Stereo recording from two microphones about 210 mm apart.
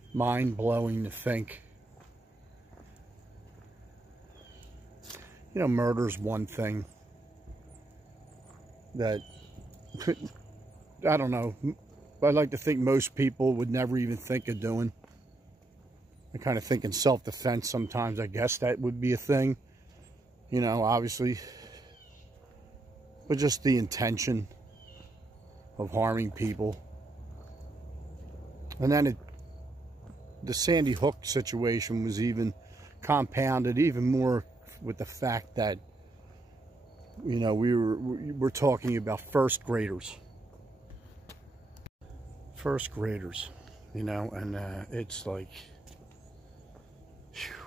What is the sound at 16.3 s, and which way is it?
Speech, 15° right (ahead or behind).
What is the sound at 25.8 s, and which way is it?
Speech, 10° right (ahead or behind).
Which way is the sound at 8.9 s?
20° right (ahead or behind).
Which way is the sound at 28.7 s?
15° right (ahead or behind).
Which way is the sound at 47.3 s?
Centre (ahead or behind).